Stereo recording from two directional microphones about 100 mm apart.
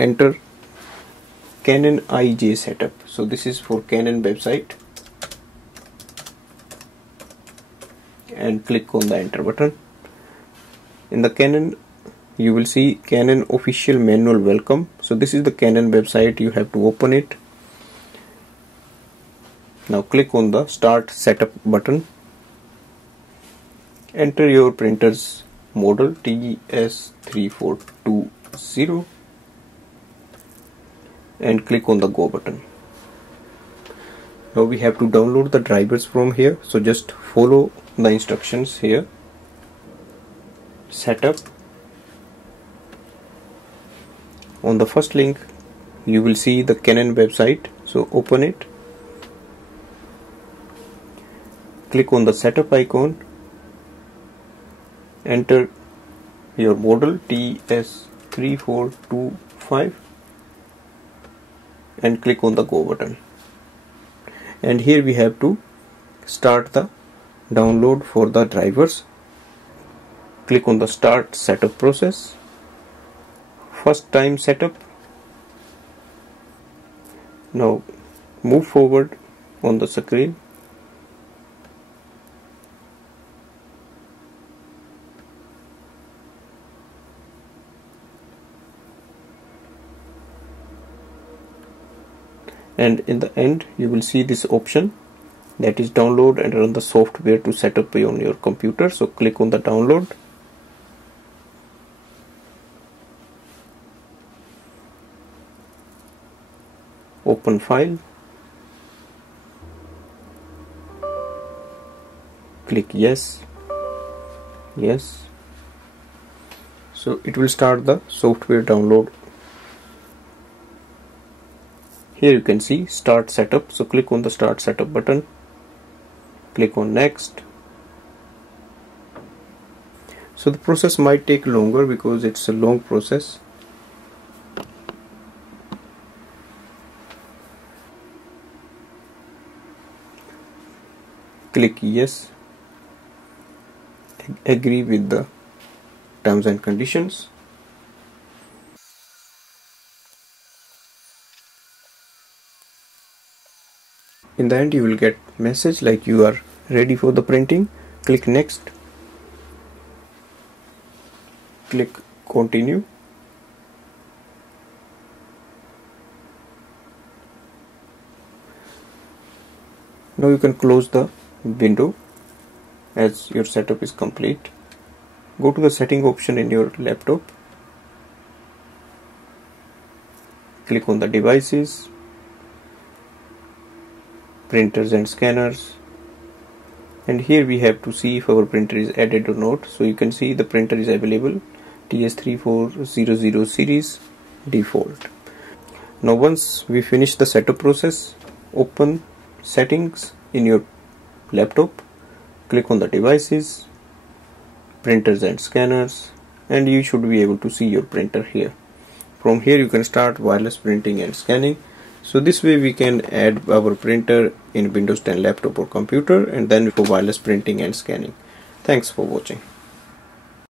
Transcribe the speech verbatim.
enter Canon I J setup. So this is for Canon website, and click on the enter button. In the Canon you will see Canon official manual welcome. So this is the Canon website, you have to open it. Now click on the start setup button. Enter your printer's model T S three four two zero and click on the go button. Now we have to download the drivers from here, so just follow the instructions here. Setup. On the first link you will see the Canon website, so open it. Click on the setup icon. Enter your model T S three four two five and click on the go button. And here we have to start the download for the drivers. Click on the start setup process. First time setup. Now move forward on the screen. And in the end you will see this option, that is download and run the software to set up on your computer. So click on the download. Open file. Click yes. Yes. So it will start the software download. Here you can see start setup, so click on the start setup button, click on next. So the process might take longer because it's a long process. Click yes, agree with the terms and conditions. In the end you will get message like you are ready for the printing. Click next. Click continue. Now you can close the window as your setup is complete. Go to the setting option in your laptop. Click on the devices, printers and scanners, and here we have to see if our printer is added or not. So you can see the printer is available, T S three four zero zero series default. Now once we finish the setup process, open settings in your laptop, click on the devices, printers and scanners, and you should be able to see your printer here. From here you can start wireless printing and scanning. So this way we can add our printer in Windows ten laptop or computer and then for wireless printing and scanning. Thanks for watching.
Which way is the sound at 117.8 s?
15° right (ahead or behind).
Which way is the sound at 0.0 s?
25° right (ahead or behind).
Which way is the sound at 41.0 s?
15° right (ahead or behind).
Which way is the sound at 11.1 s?
25° right (ahead or behind).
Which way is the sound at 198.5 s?
30° right (ahead or behind).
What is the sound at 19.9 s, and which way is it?
Speech, 25° right (ahead or behind).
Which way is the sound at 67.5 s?
20° right (ahead or behind).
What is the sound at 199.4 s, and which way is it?
Speech, 30° right (ahead or behind).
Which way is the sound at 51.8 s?
30° right (ahead or behind).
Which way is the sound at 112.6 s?
25° right (ahead or behind).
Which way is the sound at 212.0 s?
10° right (ahead or behind).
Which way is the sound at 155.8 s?
25° right (ahead or behind).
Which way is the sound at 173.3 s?
30° right (ahead or behind).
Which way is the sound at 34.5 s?
45° right (ahead or behind).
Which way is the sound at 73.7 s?
30° right (ahead or behind).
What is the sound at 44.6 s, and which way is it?
Speech, 30° right (ahead or behind).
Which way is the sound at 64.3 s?
35° right (ahead or behind).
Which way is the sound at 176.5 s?
25° right (ahead or behind).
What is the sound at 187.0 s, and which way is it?
Speech, 30° right (ahead or behind).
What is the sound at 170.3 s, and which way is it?
Speech, 25° right (ahead or behind).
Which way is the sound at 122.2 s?
25° right (ahead or behind).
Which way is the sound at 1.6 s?
25° right (ahead or behind).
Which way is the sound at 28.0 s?
20° right (ahead or behind).